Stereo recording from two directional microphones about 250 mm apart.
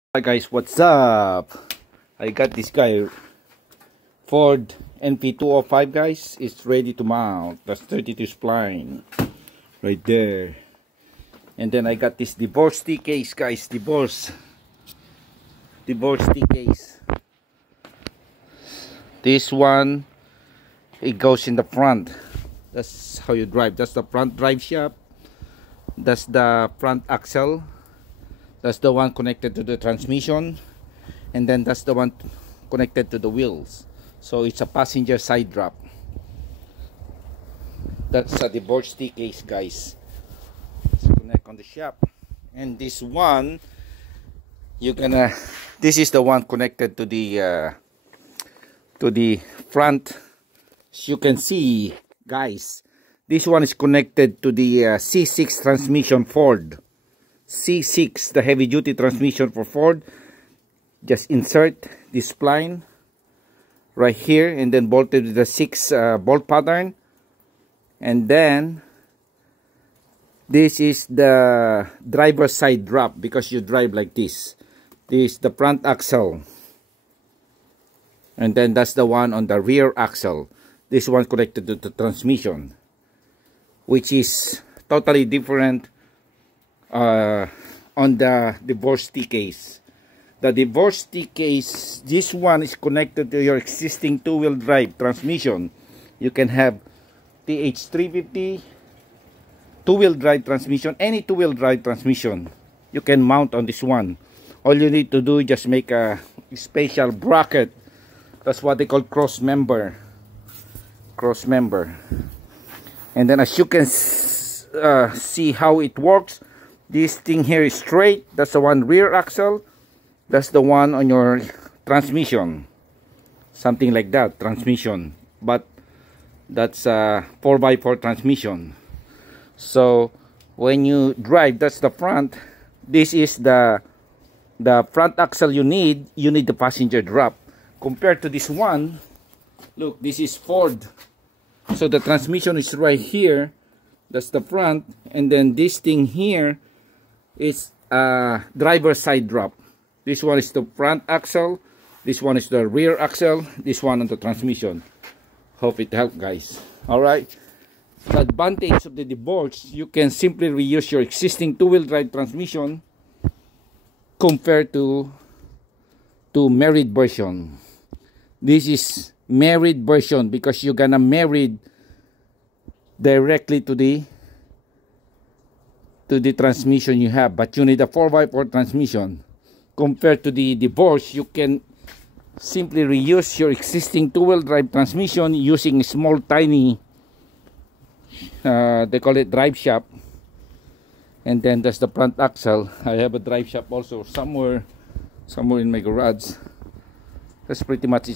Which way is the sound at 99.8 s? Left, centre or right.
Centre.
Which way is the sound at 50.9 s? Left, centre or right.
Centre.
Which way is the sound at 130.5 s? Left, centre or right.
Centre.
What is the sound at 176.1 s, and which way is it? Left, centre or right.
Speech, centre.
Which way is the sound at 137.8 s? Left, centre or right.
Centre.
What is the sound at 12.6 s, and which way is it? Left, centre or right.
Speech, centre.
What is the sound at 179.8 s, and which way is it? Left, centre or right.
Speech, centre.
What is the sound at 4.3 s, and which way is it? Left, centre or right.
Speech, right.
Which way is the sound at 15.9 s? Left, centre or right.
Centre.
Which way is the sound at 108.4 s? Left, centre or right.
Centre.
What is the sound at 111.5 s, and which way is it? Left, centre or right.
Speech, centre.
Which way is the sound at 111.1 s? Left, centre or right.
Centre.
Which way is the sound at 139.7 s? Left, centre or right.
Left.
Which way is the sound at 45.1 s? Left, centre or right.
Centre.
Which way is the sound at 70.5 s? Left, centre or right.
Centre.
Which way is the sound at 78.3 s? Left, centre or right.
Centre.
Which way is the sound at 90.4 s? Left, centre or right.
Centre.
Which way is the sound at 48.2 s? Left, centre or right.
Centre.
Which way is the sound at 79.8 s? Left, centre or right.
Centre.